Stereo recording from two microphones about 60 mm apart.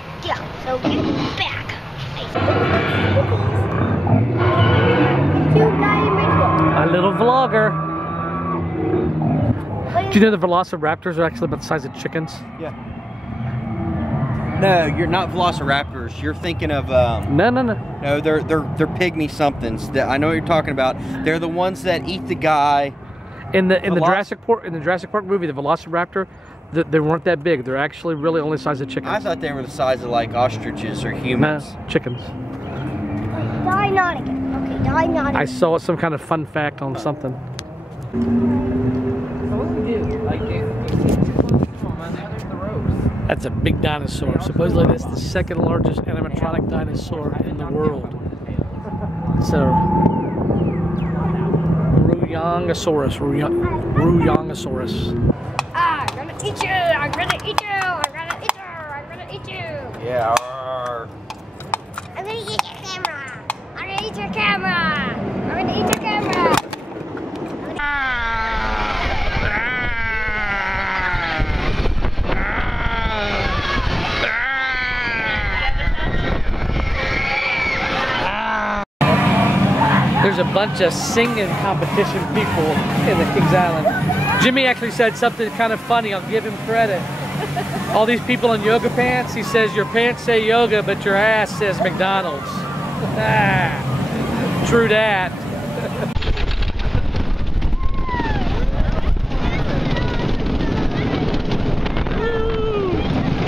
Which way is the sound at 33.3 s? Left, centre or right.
Centre.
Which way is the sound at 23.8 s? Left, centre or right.
Centre.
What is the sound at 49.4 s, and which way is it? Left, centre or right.
Speech, centre.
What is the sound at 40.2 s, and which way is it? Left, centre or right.
Speech, right.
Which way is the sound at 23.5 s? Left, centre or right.
Centre.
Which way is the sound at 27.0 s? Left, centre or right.
Centre.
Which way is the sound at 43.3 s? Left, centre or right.
Centre.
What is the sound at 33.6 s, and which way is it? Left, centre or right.
Vehicle, right.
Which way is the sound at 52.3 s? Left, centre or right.
Centre.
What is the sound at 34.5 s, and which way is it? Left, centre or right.
Speech, centre.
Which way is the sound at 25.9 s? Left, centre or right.
Centre.